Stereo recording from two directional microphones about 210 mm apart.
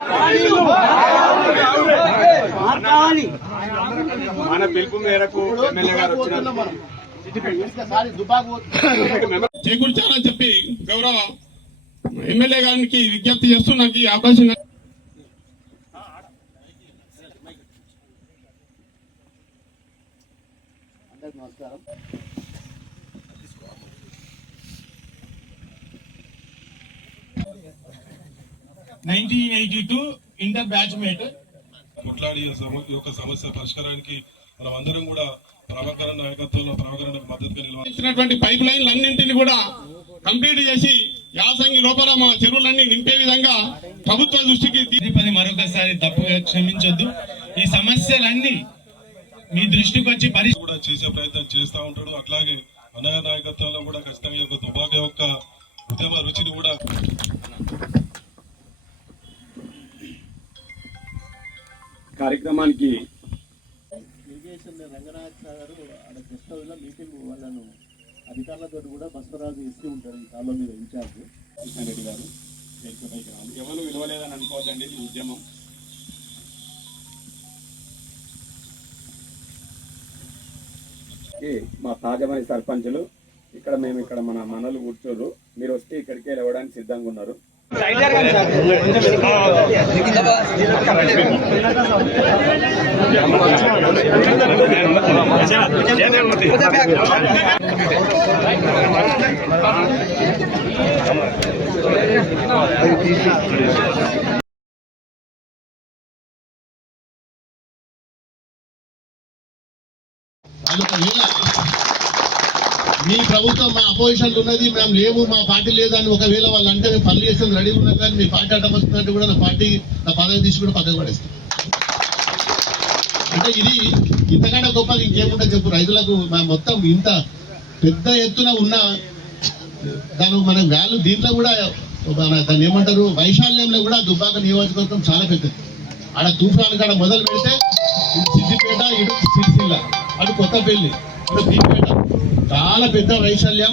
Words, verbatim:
మన పిలుపు మేరకు ఎమ్మెల్యే గారు చేకూర్చాలని చెప్పి గౌరవ ఎమ్మెల్యే గారికి విజ్ఞప్తి చేస్తూ నాకు ఈ అవకాశం నమస్కారం. Nineteen eighty two inter batchmate కొట్లాడి ఈ యొక్క సమస్య పరిష్కారానికి మనం అందరం కూడా ప్రభాకరన్ నాయకత్వంలో ప్రభాకరన్ మద్దతుగా నిలవాల్సినటువంటి పైప్ లైన్లు అన్నింటినీ కూడా కంప్లీట్ చేసి యాసంగి లోపల మా చెరువులన్నీ నింపే విధంగా ప్రభుత్వ దృష్టికి పది మరొకసారి తప్పుగా క్షమించొద్దు. ఈ సమస్యలన్నీ మీ దృష్టికి వచ్చి పరి కూడా చేసే ప్రయత్నం చేస్తూ ఉంటాడు. అట్లాగే అన్నగారి నాయకత్వంలో కూడా ఖచ్చితంగా ఒక దుబాక యొక్క ఉద్యమ రుచిని కూడా కార్యక్రమానికి రంగనాథ్ గారు ఆడ గెస్ట్ హౌస్ లో మీటింగ్ వాళ్ళను అధికారులతో కూడా బస్వరాజు ఇస్తూ ఉంటారు. ఈ కాలం మీద ఇన్ఛార్జ్ కృష్ణ రెడ్డి గారు ఎవరు విలువలేదని అనుకోవద్దండి. ఈ ఉద్యమం మా తాజమని సర్పంచులు ఇక్కడ మేము ఇక్కడ మన మనలు కూర్చోరు, మీరు వస్తే ఇక్కడికి వెళ్ళడానికి సిద్ధంగా ఉన్నారు. మీ ప్రభుత్వం మా అపోజిషన్ ఉన్నది, మేము లేవు, మా పార్టీ లేదని ఒకవేళ వాళ్ళు అంటే మేము పనులు చేస్తుంది రెడీ ఉన్నాం, కానీ మీ పార్టీ అడ్డం వస్తున్నట్టు కూడా నా పార్టీ నా పదవి తీసి కూడా పక్కకు పడేస్తాం. అంటే ఇది ఇంతకంటే గొప్పది ఇంకేముంటుంది చెప్పు. రైతులకు మొత్తం ఇంత పెద్ద ఎత్తున ఉన్న దాని మన వాల్యూ దీంట్లో కూడా దాన్ని ఏమంటారు వైశాల్యంలో కూడా దుబ్బాక నియోజకవర్గం చాలా పెద్దది. ఆడ తూఫాన్ కాడ మొదలు పెడితే సిద్దిపేట, ఇటు సిరిసిల్ల, అటు కొత్తపల్లి, అటు బీపేట చాలా పెద్ద వైశాల్యం.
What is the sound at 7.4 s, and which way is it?
Speech, 20° left (ahead or behind).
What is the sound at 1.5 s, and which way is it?
Chatter, 10° left (ahead or behind).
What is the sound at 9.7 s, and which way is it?
A man's voice, 55° left (ahead or behind).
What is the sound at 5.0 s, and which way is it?
Speech, 35° left (ahead or behind).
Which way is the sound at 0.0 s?
10° left (ahead or behind).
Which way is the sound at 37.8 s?
55° left (ahead or behind).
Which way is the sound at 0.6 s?
Centre (ahead or behind).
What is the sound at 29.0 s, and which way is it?
A man's voice, 55° left (ahead or behind).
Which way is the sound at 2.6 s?
15° right (ahead or behind).